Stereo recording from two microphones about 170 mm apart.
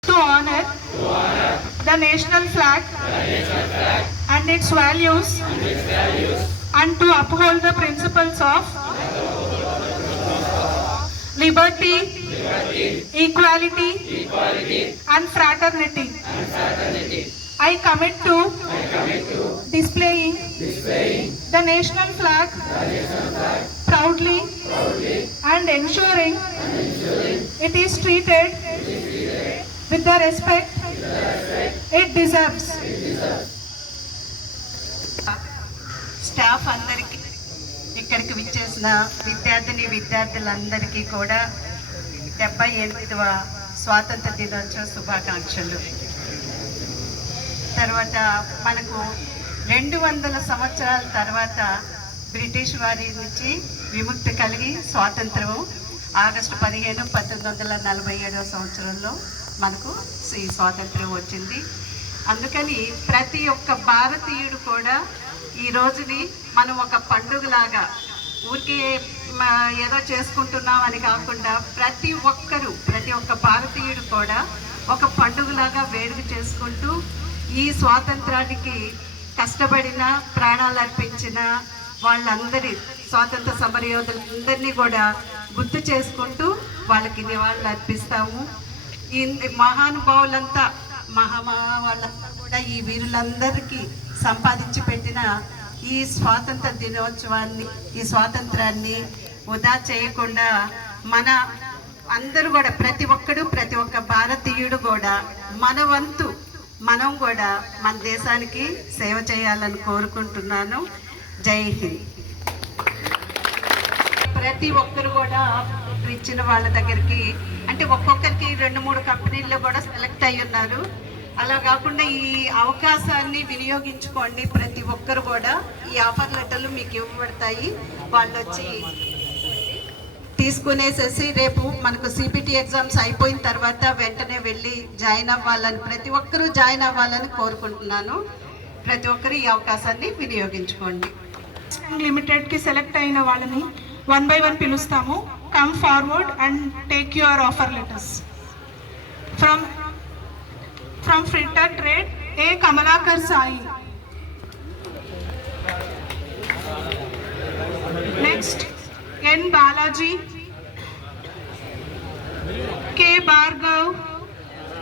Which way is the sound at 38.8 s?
20° right (ahead or behind).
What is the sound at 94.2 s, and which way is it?
A woman's voice, 20° right (ahead or behind).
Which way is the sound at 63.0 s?
60° right (ahead or behind).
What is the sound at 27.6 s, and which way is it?
A woman's voice, 20° right (ahead or behind).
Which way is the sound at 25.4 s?
15° right (ahead or behind).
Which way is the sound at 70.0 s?
55° right (ahead or behind).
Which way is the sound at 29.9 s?
20° right (ahead or behind).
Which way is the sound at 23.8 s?
20° right (ahead or behind).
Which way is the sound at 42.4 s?
20° right (ahead or behind).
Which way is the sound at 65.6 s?
60° right (ahead or behind).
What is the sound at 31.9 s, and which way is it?
A woman's voice, 20° right (ahead or behind).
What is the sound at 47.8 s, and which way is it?
A woman's voice, 20° right (ahead or behind).